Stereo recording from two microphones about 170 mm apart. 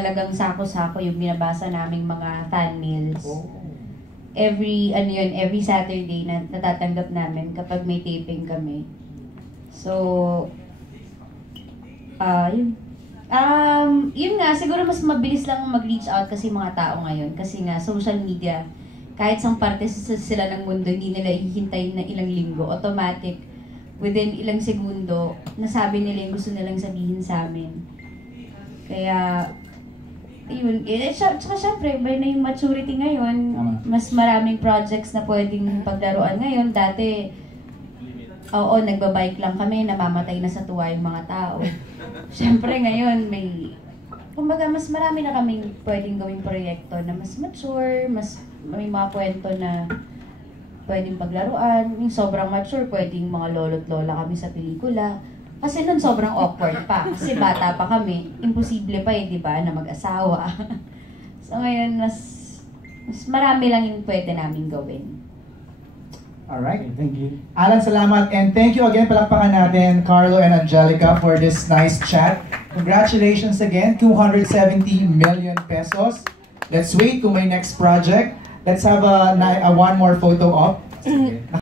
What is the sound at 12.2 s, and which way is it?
A woman's voice, 45° right (ahead or behind).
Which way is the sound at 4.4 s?
50° right (ahead or behind).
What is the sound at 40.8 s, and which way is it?
A woman's voice, 45° right (ahead or behind).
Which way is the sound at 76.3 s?
Centre (ahead or behind).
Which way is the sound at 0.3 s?
50° right (ahead or behind).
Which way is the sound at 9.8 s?
45° right (ahead or behind).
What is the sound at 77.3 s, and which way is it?
A man's voice, 50° right (ahead or behind).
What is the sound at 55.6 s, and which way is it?
A woman's voice, 50° right (ahead or behind).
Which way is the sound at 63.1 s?
45° right (ahead or behind).